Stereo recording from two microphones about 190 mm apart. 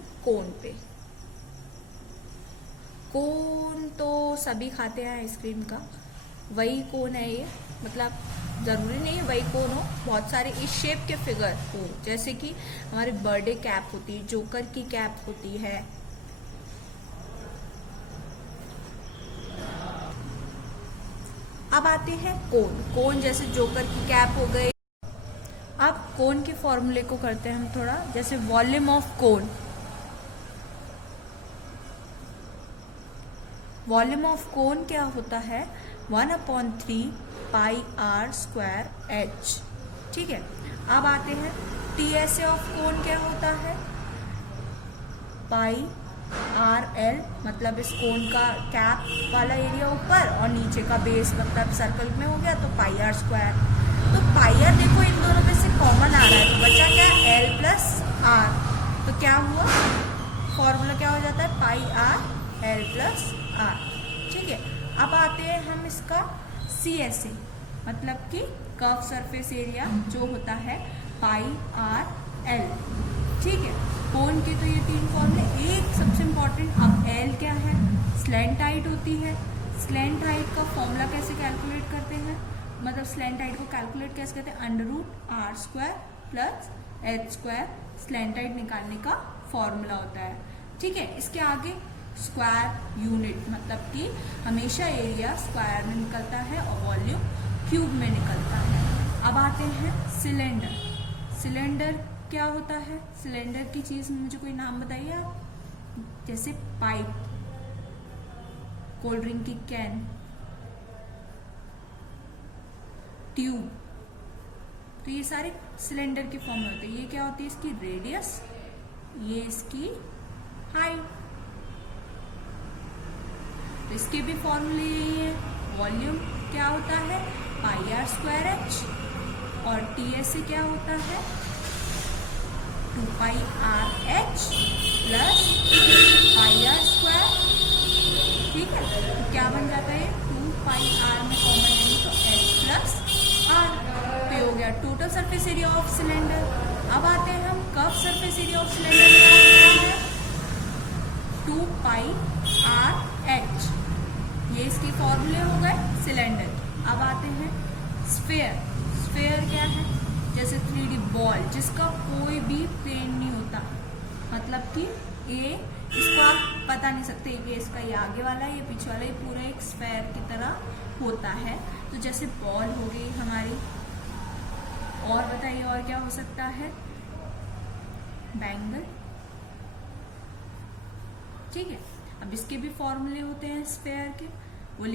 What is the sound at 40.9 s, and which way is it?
A woman's voice, 60° left (ahead or behind).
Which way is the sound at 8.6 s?
55° left (ahead or behind).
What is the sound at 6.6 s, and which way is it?
A woman's voice, 55° left (ahead or behind).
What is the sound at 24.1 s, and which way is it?
Speech, 50° left (ahead or behind).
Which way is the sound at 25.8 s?
65° left (ahead or behind).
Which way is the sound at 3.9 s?
60° left (ahead or behind).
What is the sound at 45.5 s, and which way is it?
A woman's voice, 60° left (ahead or behind).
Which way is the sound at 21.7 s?
50° left (ahead or behind).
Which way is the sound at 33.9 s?
60° left (ahead or behind).